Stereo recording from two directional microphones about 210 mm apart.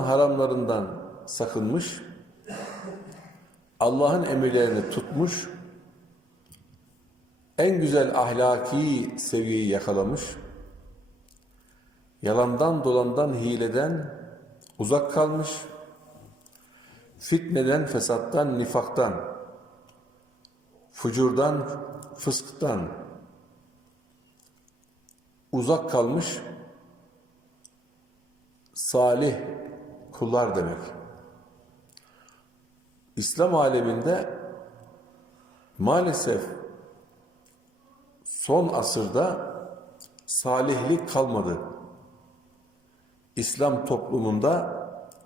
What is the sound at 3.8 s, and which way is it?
Speech, 20° left (ahead or behind).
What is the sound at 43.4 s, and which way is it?
Speech, 25° left (ahead or behind).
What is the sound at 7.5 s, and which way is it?
Speech, 20° left (ahead or behind).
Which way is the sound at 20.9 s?
20° left (ahead or behind).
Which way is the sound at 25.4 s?
15° left (ahead or behind).